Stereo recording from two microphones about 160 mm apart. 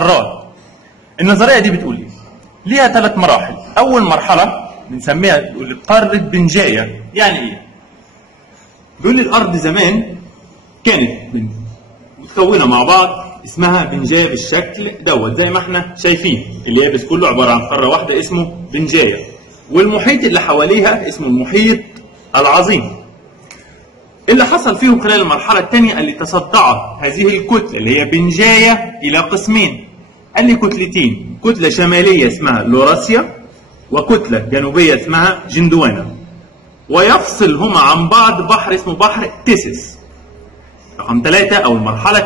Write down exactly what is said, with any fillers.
مرات. النظريه دي بتقول ايه؟ ليها ثلاث مراحل. اول مرحله بنسميها بتقول قاره بنجايه. يعني ايه؟ بيقول لي الارض زمان كانت متكونه مع بعض اسمها بنجايه بالشكل دوت زي ما احنا شايفين، اليابس كله عباره عن قاره واحده اسمه بنجايه، والمحيط اللي حواليها اسمه المحيط العظيم. اللي حصل فيهم خلال المرحله الثانيه اللي تصدعت هذه الكتله اللي هي بنجايه الى قسمين. قال لي كتلتين، كتله شماليه اسمها لوراسيا وكتله جنوبيه اسمها جندوانا، ويفصل هما عن بعض بحر اسمه بحر تيسيس. رقم ثلاثة او المرحله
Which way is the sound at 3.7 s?
15° right (ahead or behind).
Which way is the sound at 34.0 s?
20° left (ahead or behind).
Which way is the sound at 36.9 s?
20° left (ahead or behind).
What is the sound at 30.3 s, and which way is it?
A man's voice, 25° left (ahead or behind).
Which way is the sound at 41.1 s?
25° left (ahead or behind).